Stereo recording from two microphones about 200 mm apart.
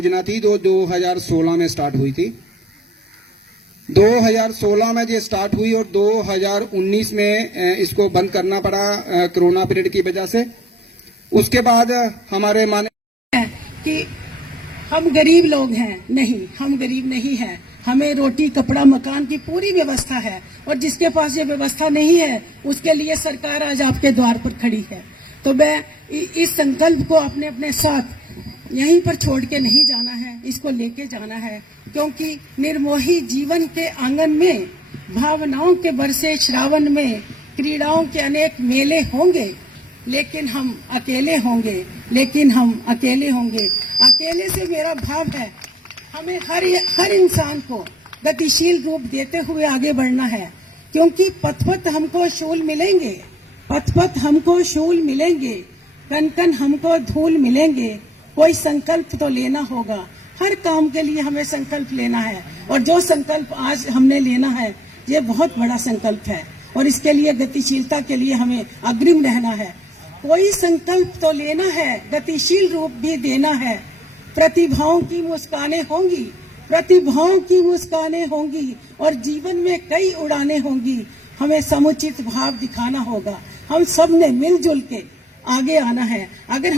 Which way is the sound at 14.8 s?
45° right (ahead or behind).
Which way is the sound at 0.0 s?
55° right (ahead or behind).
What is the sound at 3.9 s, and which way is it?
Speech, 55° right (ahead or behind).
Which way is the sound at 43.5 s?
40° right (ahead or behind).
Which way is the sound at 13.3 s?
45° right (ahead or behind).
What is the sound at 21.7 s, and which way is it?
A woman's voice, 45° right (ahead or behind).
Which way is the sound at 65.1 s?
35° right (ahead or behind).